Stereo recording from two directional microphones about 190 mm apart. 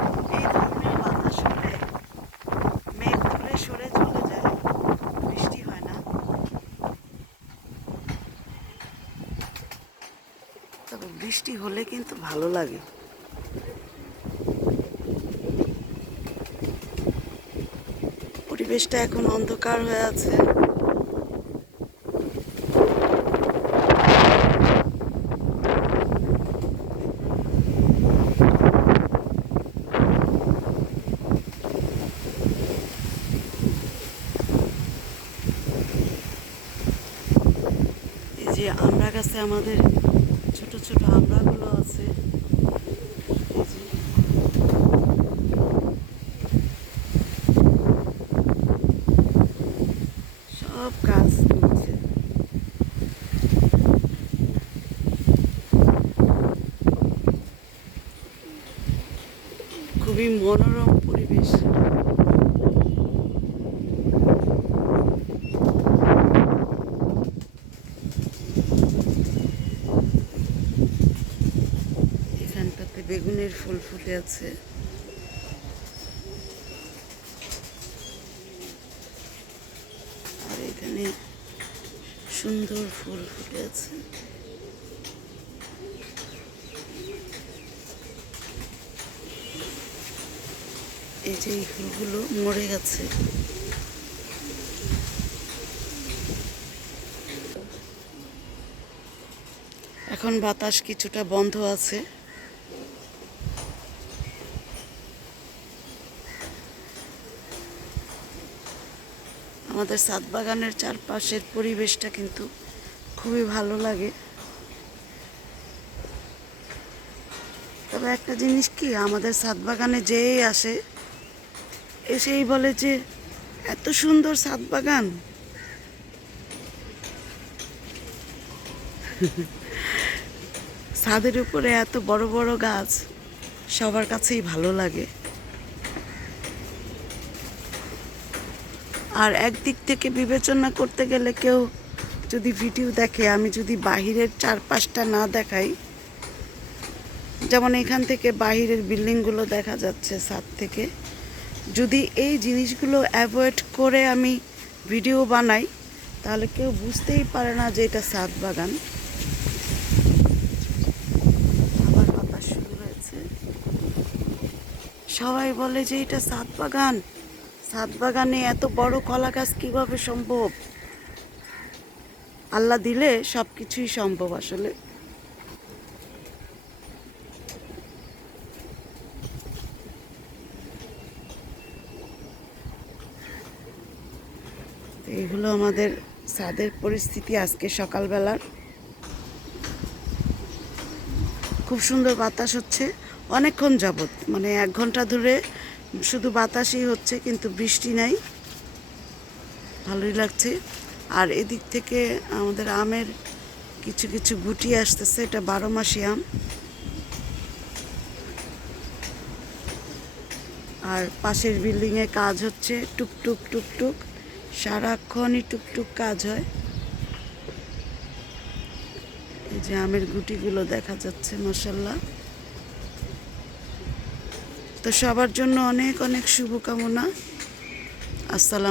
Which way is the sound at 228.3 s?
5° right (ahead or behind).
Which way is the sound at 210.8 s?
10° right (ahead or behind).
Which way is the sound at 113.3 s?
15° right (ahead or behind).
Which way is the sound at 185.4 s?
5° right (ahead or behind).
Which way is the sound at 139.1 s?
5° right (ahead or behind).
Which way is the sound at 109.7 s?
5° right (ahead or behind).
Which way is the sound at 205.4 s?
10° left (ahead or behind).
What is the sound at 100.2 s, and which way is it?
Speech, 5° right (ahead or behind).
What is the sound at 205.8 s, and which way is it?
Speech, centre (ahead or behind).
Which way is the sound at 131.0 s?
Centre (ahead or behind).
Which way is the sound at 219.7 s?
5° left (ahead or behind).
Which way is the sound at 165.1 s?
5° right (ahead or behind).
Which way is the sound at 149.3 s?
10° left (ahead or behind).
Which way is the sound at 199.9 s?
10° right (ahead or behind).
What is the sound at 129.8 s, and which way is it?
Sniff, 5° right (ahead or behind).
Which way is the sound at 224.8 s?
Centre (ahead or behind).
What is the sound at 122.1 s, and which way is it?
Speech, 10° right (ahead or behind).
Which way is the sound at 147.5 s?
5° right (ahead or behind).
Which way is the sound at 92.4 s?
Centre (ahead or behind).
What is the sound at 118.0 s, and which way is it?
Speech, 15° right (ahead or behind).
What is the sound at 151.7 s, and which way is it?
Speech, 10° right (ahead or behind).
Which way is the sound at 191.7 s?
15° right (ahead or behind).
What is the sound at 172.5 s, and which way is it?
Speech, 15° right (ahead or behind).